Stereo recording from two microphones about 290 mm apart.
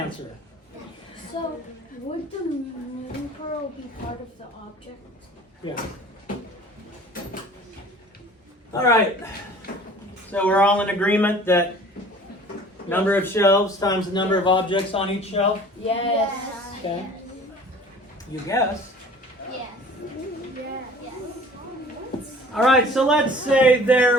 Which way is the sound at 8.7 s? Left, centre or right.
Centre.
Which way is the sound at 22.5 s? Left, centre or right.
Centre.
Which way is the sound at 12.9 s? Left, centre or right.
Centre.